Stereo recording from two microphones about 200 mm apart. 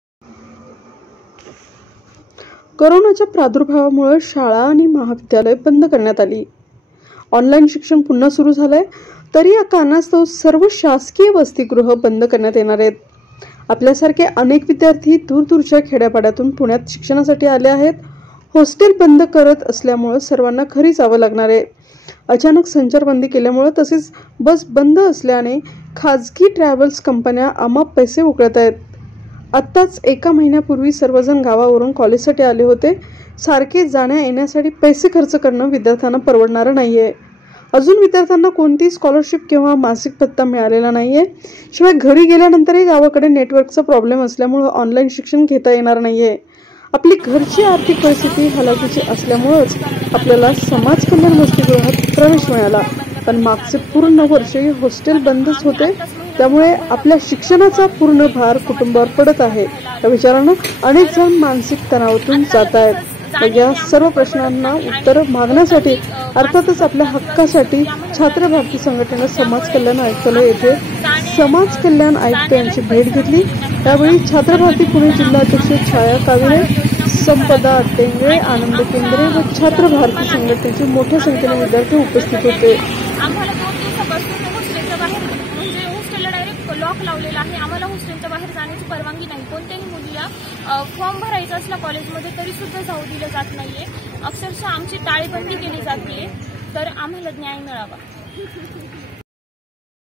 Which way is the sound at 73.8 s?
20° left (ahead or behind).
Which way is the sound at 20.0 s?
20° left (ahead or behind).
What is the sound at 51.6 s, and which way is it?
Speech, 45° left (ahead or behind).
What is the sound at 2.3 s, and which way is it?
Speech, 20° left (ahead or behind).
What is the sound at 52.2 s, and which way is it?
Speech, 20° left (ahead or behind).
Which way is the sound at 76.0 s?
25° left (ahead or behind).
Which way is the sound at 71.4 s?
20° left (ahead or behind).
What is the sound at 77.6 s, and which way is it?
Speech, 20° left (ahead or behind).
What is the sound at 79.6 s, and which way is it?
Speech, 25° left (ahead or behind).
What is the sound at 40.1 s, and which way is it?
Speech, 20° left (ahead or behind).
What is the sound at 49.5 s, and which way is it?
Speech, 25° left (ahead or behind).